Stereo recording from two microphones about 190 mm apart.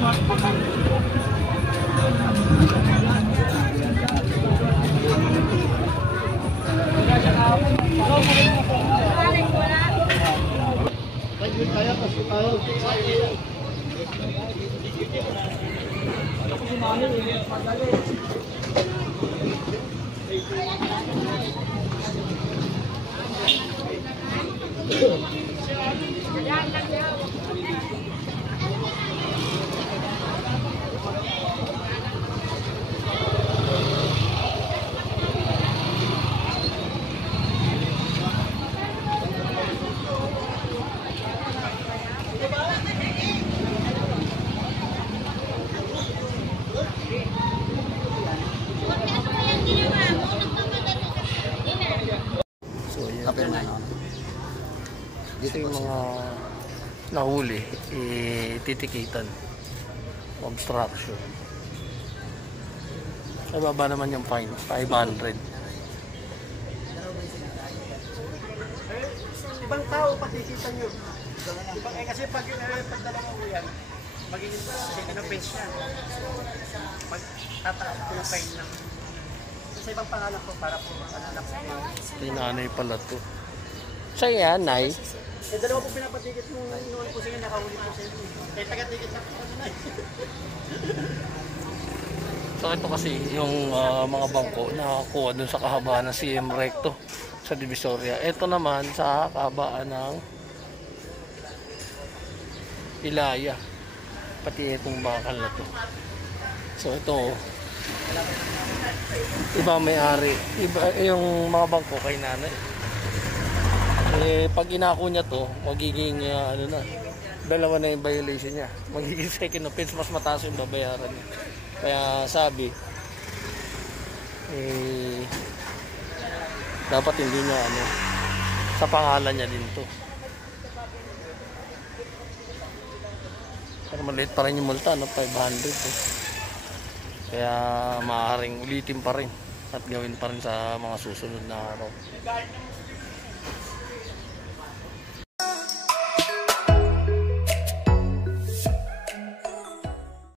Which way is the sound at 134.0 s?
15° left (ahead or behind).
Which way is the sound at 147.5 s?
Centre (ahead or behind).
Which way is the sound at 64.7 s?
20° left (ahead or behind).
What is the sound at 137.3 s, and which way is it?
A man's voice, 10° left (ahead or behind).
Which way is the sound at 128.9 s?
15° left (ahead or behind).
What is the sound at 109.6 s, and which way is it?
Speech, 30° left (ahead or behind).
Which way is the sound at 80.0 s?
15° left (ahead or behind).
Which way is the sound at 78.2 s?
Centre (ahead or behind).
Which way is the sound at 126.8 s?
Centre (ahead or behind).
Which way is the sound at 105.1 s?
Centre (ahead or behind).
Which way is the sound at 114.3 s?
30° left (ahead or behind).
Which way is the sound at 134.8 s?
35° left (ahead or behind).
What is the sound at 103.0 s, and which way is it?
Speech, centre (ahead or behind).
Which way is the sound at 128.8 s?
15° left (ahead or behind).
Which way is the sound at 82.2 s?
5° left (ahead or behind).